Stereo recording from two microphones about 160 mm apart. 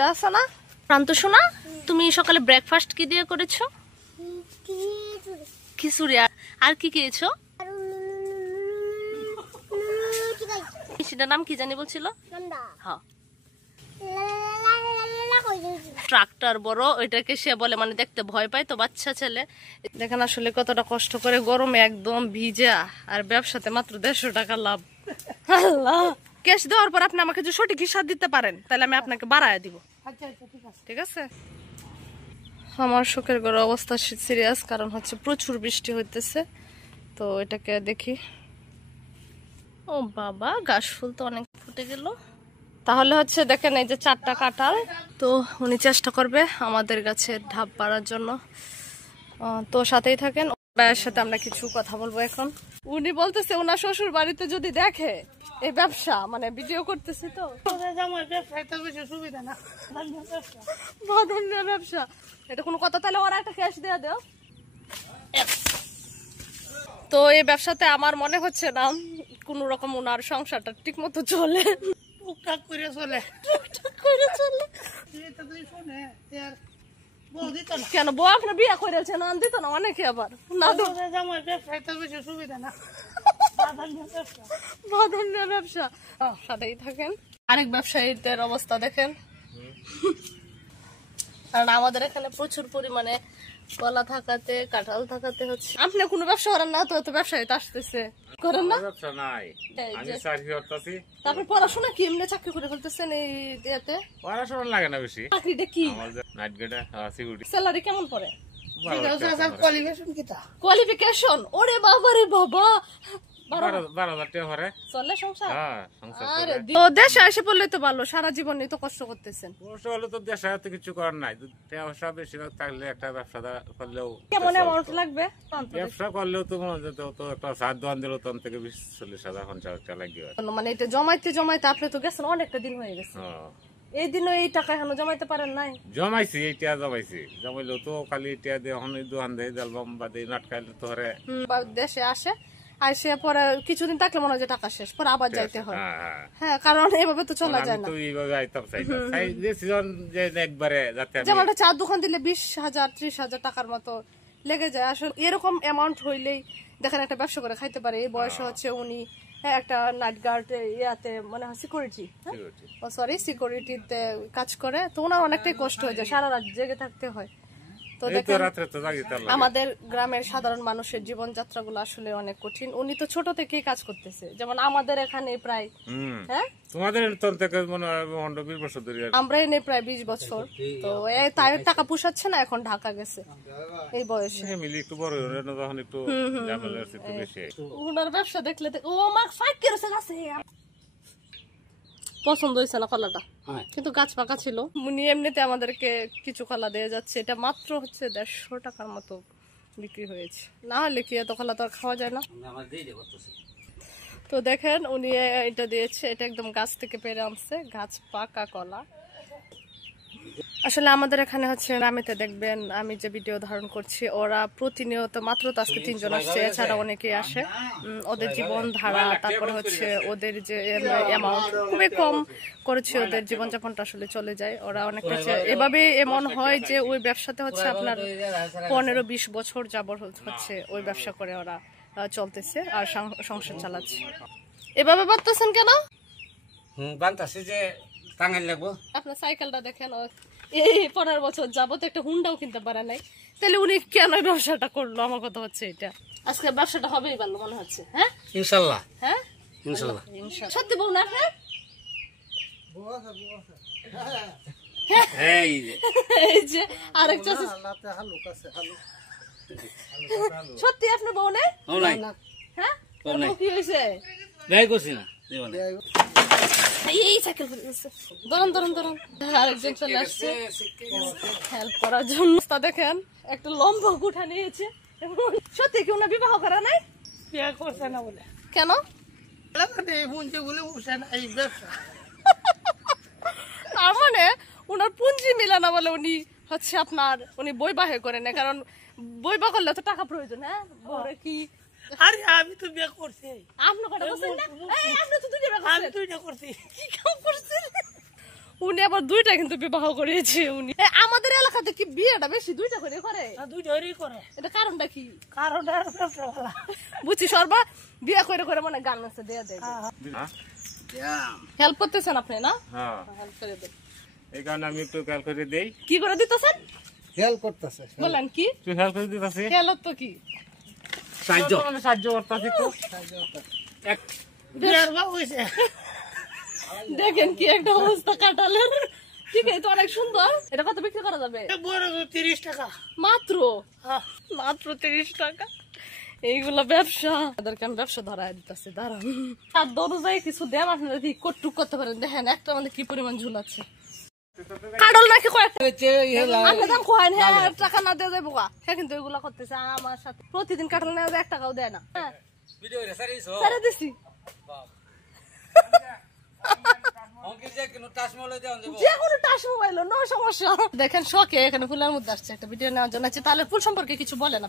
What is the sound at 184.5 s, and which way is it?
A man's voice, 15° right (ahead or behind).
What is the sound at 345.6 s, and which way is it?
A woman's voice, 75° right (ahead or behind).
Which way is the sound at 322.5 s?
25° left (ahead or behind).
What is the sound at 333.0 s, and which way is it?
Speech, 30° left (ahead or behind).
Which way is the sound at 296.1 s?
Centre (ahead or behind).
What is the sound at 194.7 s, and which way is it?
Speech, 10° left (ahead or behind).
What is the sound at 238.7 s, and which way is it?
A woman's voice, 30° left (ahead or behind).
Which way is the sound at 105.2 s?
35° left (ahead or behind).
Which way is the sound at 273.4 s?
30° left (ahead or behind).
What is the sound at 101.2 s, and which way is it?
A woman's voice, 35° left (ahead or behind).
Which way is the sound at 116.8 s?
5° left (ahead or behind).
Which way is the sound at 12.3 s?
25° right (ahead or behind).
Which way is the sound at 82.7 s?
20° left (ahead or behind).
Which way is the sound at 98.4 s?
25° left (ahead or behind).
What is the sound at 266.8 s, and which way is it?
Speech, 30° left (ahead or behind).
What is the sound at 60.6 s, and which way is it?
Speech, 20° left (ahead or behind).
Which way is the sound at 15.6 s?
5° right (ahead or behind).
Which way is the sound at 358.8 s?
20° left (ahead or behind).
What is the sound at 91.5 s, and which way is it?
Speech, 20° left (ahead or behind).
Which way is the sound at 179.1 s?
15° left (ahead or behind).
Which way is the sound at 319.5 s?
40° left (ahead or behind).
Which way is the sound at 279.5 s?
10° left (ahead or behind).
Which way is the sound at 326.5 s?
40° left (ahead or behind).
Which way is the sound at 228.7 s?
10° left (ahead or behind).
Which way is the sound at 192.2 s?
25° right (ahead or behind).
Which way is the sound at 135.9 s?
10° right (ahead or behind).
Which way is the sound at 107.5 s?
35° left (ahead or behind).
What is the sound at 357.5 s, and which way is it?
Speech, centre (ahead or behind).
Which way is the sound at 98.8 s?
Centre (ahead or behind).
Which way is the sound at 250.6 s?
30° left (ahead or behind).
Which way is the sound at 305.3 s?
25° right (ahead or behind).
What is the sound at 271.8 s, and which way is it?
Speech, 15° left (ahead or behind).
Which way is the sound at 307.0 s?
10° left (ahead or behind).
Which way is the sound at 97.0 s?
10° right (ahead or behind).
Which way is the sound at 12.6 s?
10° right (ahead or behind).